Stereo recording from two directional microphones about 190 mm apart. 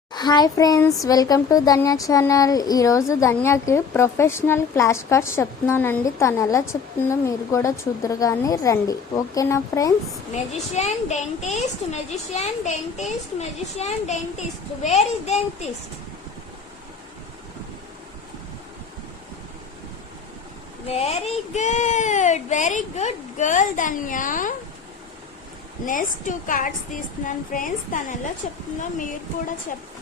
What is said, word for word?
Hi friends, welcome to Dhanya channel. ఈరోజు ధన్యకి professional flash cards చెప్తున్నానండి. తను ఎలా చెప్తుందో మీరు కూడా చూద్దరు కానీ రండి. ఓకేనా friends? Magician, dentist, magician, dentist, magician, dentist. Where is dentist? Very good, very good girl Dhanya. Next two cards తీస్తున్నాను ఫ్రెండ్స్. తను ఎలా చెప్తుందో మీరు కూడా చెప్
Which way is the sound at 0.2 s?
20° left (ahead or behind).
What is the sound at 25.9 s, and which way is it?
A woman's voice, 45° left (ahead or behind).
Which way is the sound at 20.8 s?
35° left (ahead or behind).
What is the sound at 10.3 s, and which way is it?
A woman's voice, 35° left (ahead or behind).